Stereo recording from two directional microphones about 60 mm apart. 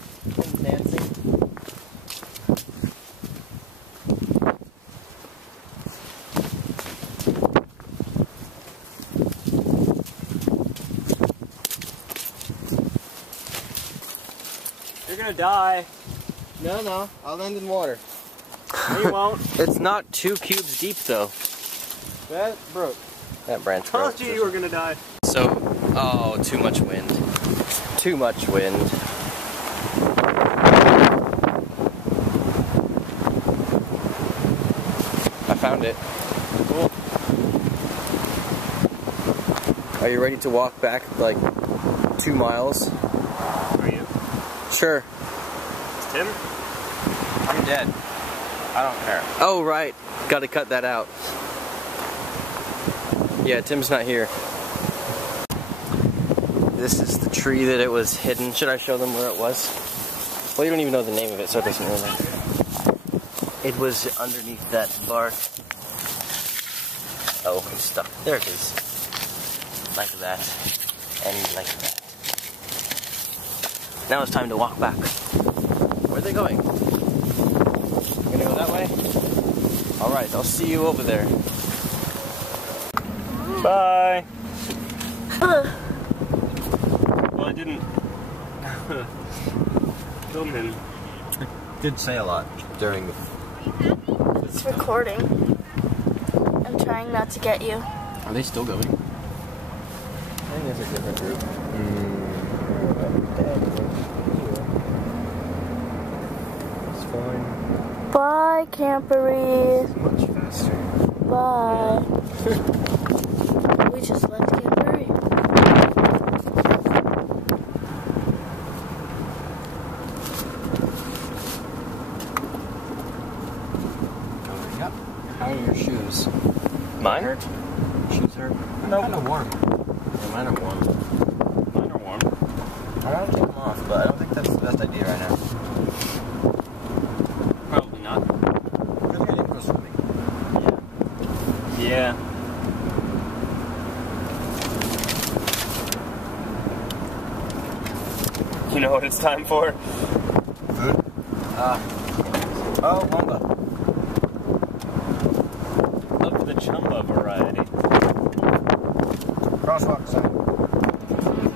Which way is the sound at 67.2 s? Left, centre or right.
Centre.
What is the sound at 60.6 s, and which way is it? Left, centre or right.
Speech, centre.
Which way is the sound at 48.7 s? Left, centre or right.
Centre.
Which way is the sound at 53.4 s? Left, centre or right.
Centre.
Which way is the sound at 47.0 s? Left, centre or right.
Centre.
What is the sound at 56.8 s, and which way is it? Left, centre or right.
Speech, centre.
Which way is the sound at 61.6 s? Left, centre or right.
Centre.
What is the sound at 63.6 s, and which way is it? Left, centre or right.
Speech, centre.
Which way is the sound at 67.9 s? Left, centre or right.
Right.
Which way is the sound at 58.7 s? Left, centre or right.
Right.